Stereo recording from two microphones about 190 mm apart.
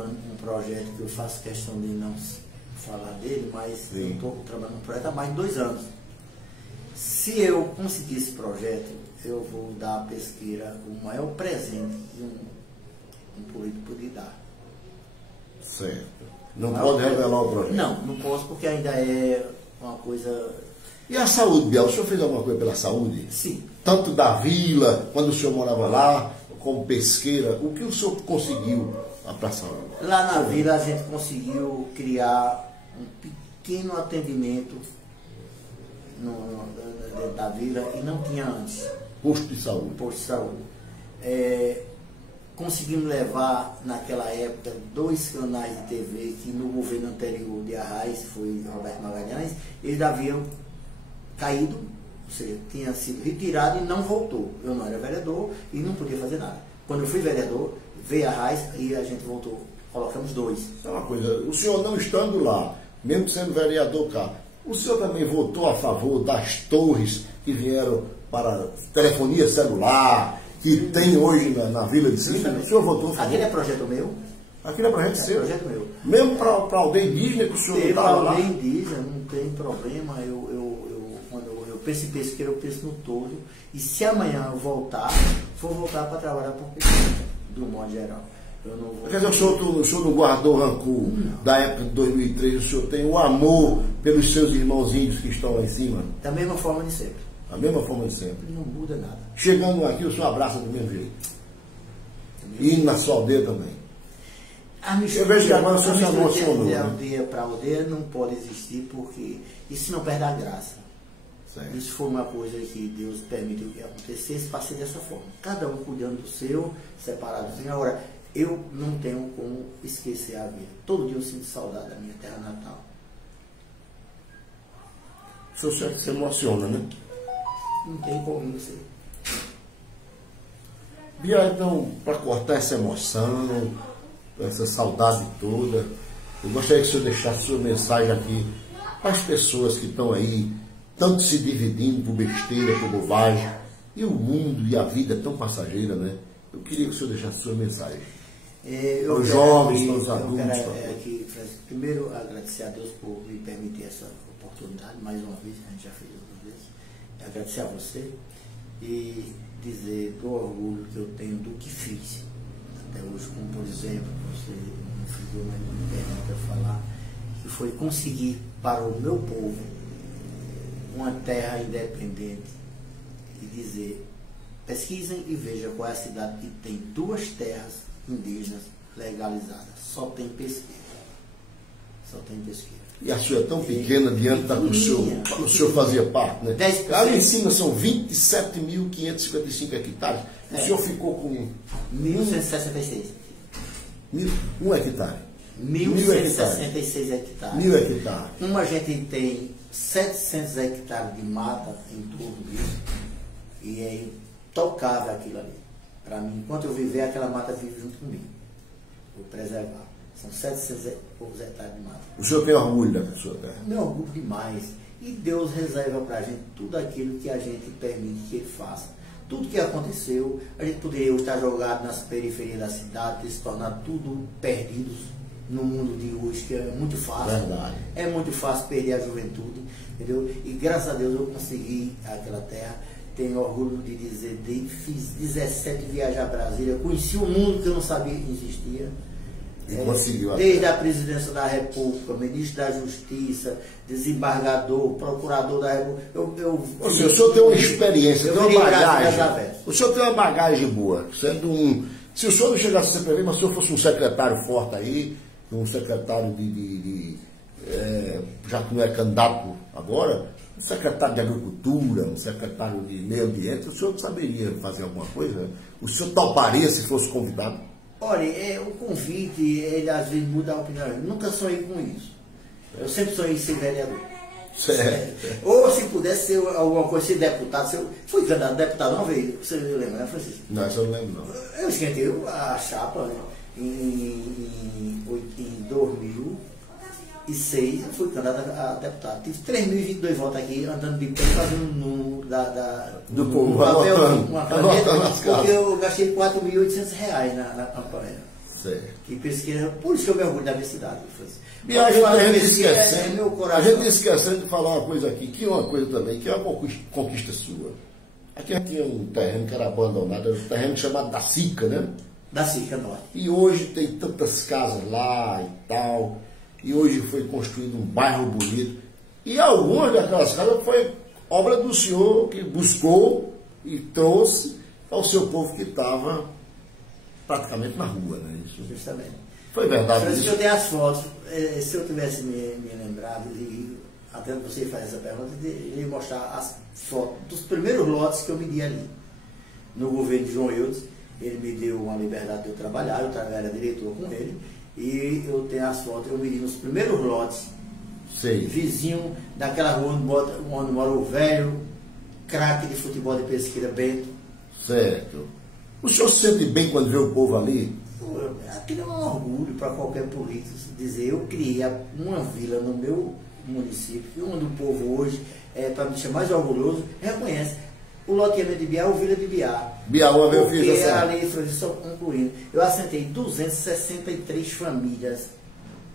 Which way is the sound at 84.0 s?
Centre (ahead or behind).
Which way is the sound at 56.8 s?
Centre (ahead or behind).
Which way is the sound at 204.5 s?
Centre (ahead or behind).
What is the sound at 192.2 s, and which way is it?
Speech, centre (ahead or behind).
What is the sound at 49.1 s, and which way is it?
Speech, centre (ahead or behind).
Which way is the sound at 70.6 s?
15° left (ahead or behind).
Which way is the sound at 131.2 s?
10° left (ahead or behind).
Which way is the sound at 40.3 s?
5° right (ahead or behind).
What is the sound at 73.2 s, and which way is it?
Speech, centre (ahead or behind).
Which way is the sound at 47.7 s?
Centre (ahead or behind).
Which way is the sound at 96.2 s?
Centre (ahead or behind).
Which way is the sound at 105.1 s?
10° left (ahead or behind).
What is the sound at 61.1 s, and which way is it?
Speech, 10° left (ahead or behind).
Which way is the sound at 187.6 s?
Centre (ahead or behind).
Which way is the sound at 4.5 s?
Centre (ahead or behind).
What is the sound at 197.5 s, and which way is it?
A man's voice, 15° left (ahead or behind).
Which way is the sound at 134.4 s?
15° left (ahead or behind).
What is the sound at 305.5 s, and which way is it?
A man's voice, 10° left (ahead or behind).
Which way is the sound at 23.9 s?
10° left (ahead or behind).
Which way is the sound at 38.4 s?
Centre (ahead or behind).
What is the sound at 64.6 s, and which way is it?
Speech, 10° left (ahead or behind).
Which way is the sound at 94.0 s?
10° left (ahead or behind).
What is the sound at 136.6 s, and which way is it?
A man's voice, 10° left (ahead or behind).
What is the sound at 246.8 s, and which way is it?
A man's voice, 10° left (ahead or behind).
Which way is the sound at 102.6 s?
15° left (ahead or behind).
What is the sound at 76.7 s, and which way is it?
A man's voice, 10° left (ahead or behind).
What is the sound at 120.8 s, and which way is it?
A man's voice, centre (ahead or behind).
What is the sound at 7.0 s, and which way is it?
Speech, centre (ahead or behind).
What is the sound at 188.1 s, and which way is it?
A man's voice, centre (ahead or behind).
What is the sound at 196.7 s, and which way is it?
Speech, centre (ahead or behind).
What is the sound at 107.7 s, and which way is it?
Speech, centre (ahead or behind).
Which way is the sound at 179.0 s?
Centre (ahead or behind).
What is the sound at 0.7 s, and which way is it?
Speech, centre (ahead or behind).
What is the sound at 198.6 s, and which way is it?
Speech, centre (ahead or behind).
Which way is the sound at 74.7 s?
15° left (ahead or behind).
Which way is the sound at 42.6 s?
Centre (ahead or behind).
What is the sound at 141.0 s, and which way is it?
Speech, 10° left (ahead or behind).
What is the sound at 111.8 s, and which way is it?
Speech, centre (ahead or behind).